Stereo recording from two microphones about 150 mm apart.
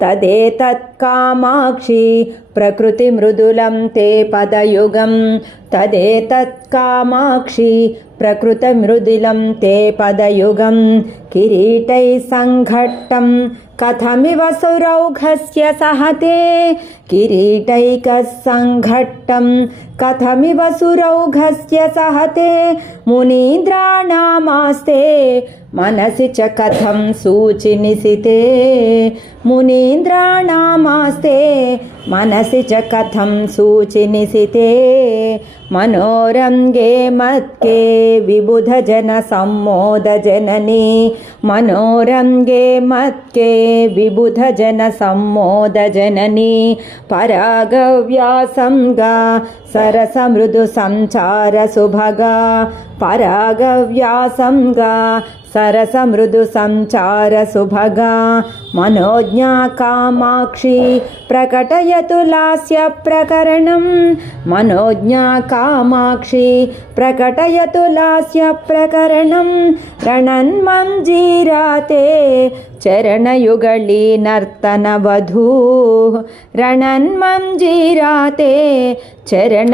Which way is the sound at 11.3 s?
15° left (ahead or behind).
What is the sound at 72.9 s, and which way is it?
A woman's voice, 5° left (ahead or behind).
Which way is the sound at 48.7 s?
25° left (ahead or behind).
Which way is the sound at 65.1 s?
20° left (ahead or behind).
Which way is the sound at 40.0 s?
15° left (ahead or behind).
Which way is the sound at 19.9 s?
20° left (ahead or behind).